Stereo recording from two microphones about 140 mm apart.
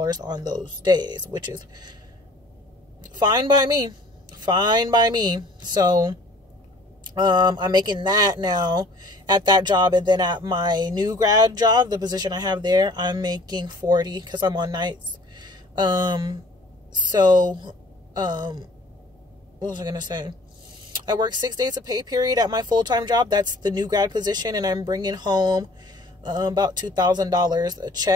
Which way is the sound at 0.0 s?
30° right (ahead or behind).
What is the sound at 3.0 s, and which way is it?
A woman's voice, 30° right (ahead or behind).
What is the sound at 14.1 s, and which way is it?
Speech, 30° right (ahead or behind).